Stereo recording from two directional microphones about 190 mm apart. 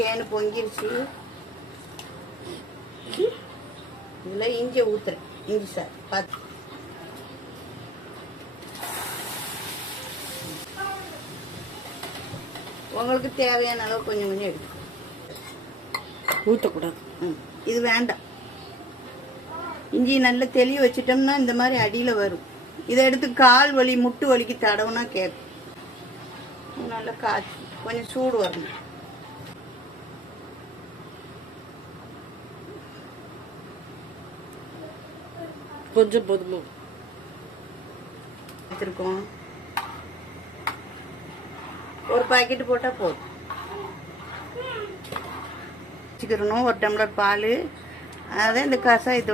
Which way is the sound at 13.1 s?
25° left (ahead or behind).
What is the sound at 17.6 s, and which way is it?
A woman's voice, 15° left (ahead or behind).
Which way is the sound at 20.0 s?
10° left (ahead or behind).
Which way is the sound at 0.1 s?
20° left (ahead or behind).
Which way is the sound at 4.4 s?
25° left (ahead or behind).